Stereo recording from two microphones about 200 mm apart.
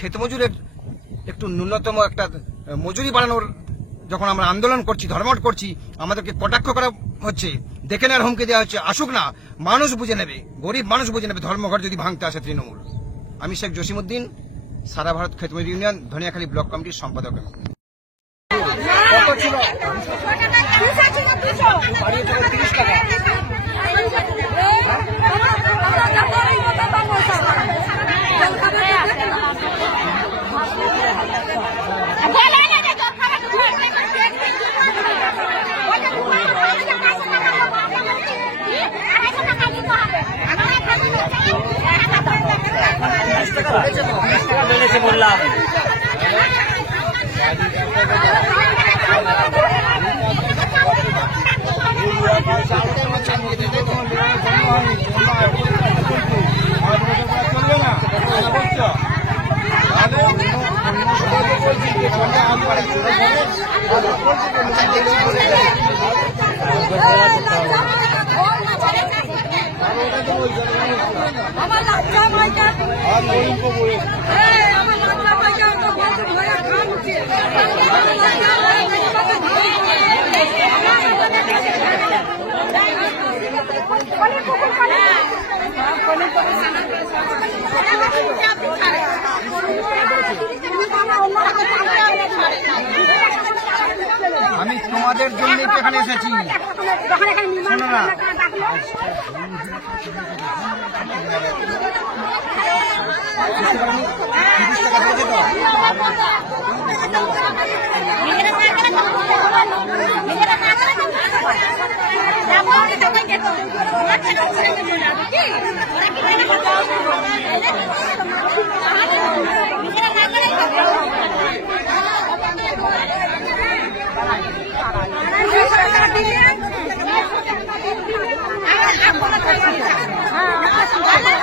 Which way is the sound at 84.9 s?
25° right (ahead or behind).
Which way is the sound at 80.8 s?
55° right (ahead or behind).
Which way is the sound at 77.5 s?
50° right (ahead or behind).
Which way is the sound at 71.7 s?
10° left (ahead or behind).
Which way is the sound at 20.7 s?
20° left (ahead or behind).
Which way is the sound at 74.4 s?
55° right (ahead or behind).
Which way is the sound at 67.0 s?
15° right (ahead or behind).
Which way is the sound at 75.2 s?
60° right (ahead or behind).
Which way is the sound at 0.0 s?
Centre (ahead or behind).